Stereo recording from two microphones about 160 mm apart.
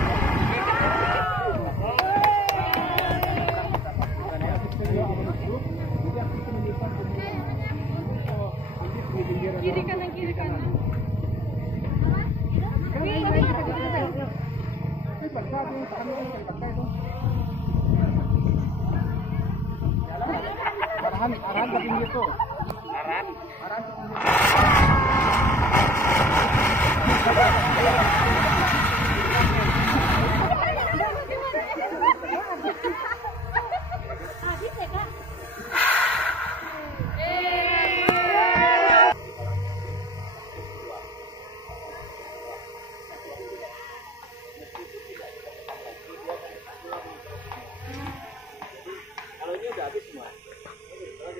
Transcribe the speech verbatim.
Kiri kanan, kiri kanan. Arahan, arahan ke pinggir tuh. Arahan, arahan ke pinggir. Kalau ini udah habis semua.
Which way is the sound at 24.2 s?
10° left (ahead or behind).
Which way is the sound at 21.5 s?
45° left (ahead or behind).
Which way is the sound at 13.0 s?
50° left (ahead or behind).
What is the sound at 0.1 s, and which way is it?
Vehicle, 10° left (ahead or behind).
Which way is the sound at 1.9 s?
45° left (ahead or behind).